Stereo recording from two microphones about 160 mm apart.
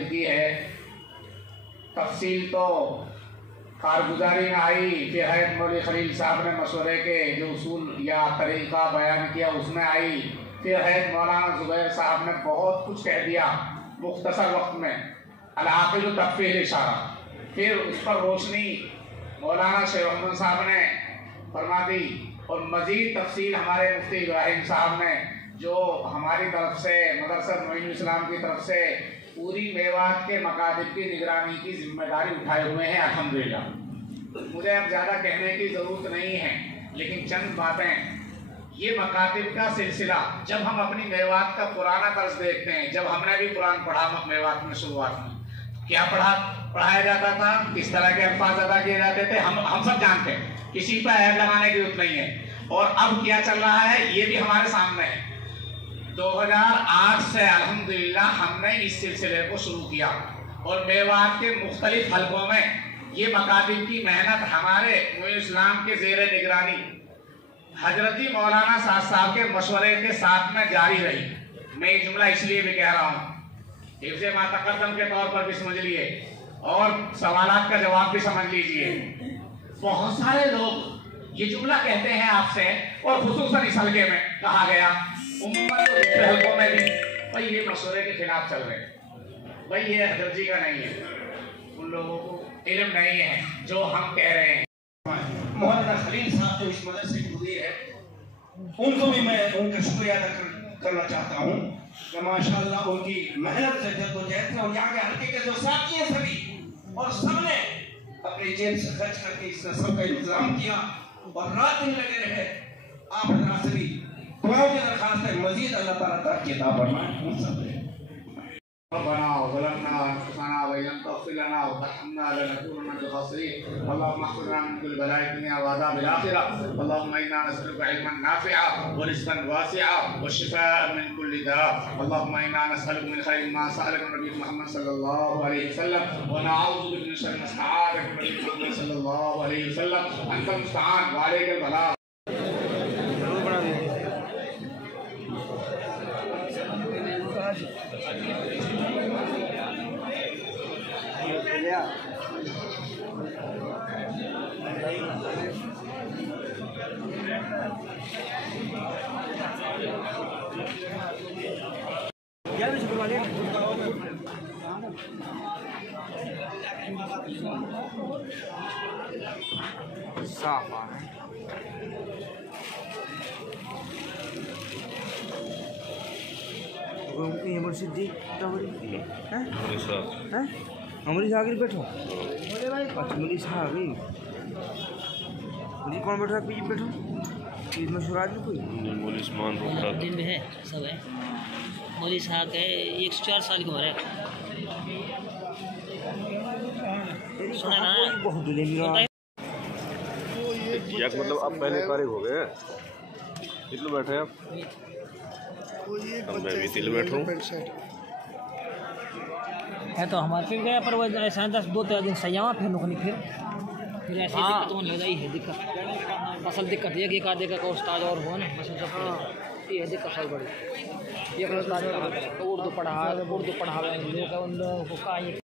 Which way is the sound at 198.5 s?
40° left (ahead or behind).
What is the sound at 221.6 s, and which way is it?
Speech, 10° left (ahead or behind).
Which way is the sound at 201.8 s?
20° right (ahead or behind).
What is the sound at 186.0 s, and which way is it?
Speech, 15° left (ahead or behind).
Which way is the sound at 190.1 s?
80° right.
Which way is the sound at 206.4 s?
25° right (ahead or behind).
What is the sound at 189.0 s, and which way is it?
Speech, centre (ahead or behind).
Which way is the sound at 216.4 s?
85° right.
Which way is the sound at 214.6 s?
90° right.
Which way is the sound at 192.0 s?
70° right (ahead or behind).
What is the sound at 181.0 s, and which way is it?
A man's voice, 40° left (ahead or behind).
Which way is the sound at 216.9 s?
70° right (ahead or behind).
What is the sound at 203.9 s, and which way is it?
Speech, 25° right (ahead or behind).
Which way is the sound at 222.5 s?
25° left (ahead or behind).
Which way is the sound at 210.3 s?
45° left (ahead or behind).